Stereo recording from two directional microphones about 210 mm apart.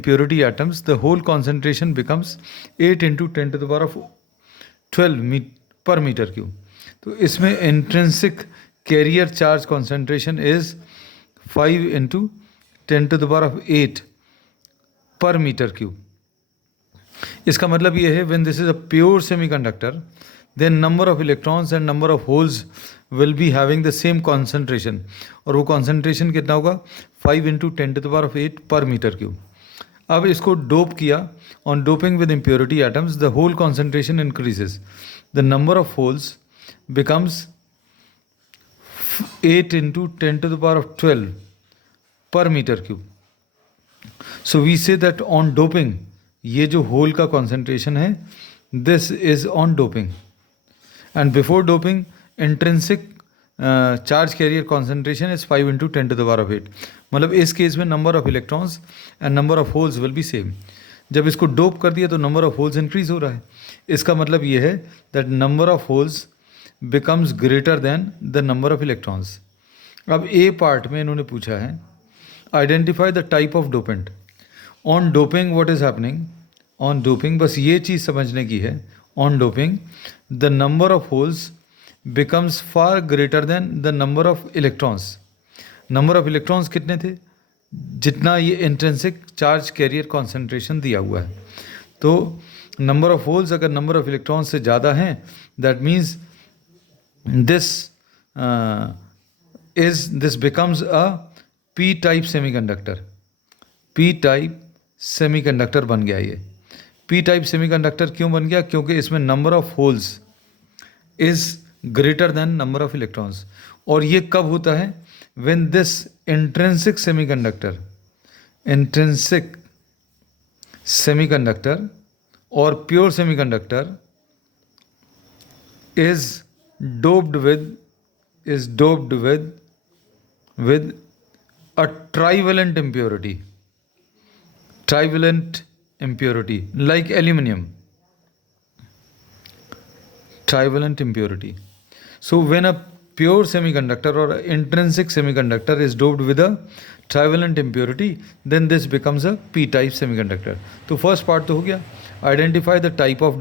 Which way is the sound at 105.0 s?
40° left (ahead or behind).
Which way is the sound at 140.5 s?
45° left (ahead or behind).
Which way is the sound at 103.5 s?
40° left (ahead or behind).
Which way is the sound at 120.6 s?
40° left (ahead or behind).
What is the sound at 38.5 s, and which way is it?
Speech, 40° left (ahead or behind).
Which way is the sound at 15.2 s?
45° left (ahead or behind).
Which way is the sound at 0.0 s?
45° left (ahead or behind).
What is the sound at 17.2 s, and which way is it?
A man's voice, 45° left (ahead or behind).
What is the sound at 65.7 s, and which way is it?
Speech, 40° left (ahead or behind).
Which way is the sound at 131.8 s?
45° left (ahead or behind).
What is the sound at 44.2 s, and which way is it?
Speech, 40° left (ahead or behind).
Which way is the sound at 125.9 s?
45° left (ahead or behind).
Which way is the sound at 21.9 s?
45° left (ahead or behind).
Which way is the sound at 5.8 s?
45° left (ahead or behind).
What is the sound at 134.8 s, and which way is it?
A man's voice, 45° left (ahead or behind).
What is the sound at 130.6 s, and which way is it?
Speech, 40° left (ahead or behind).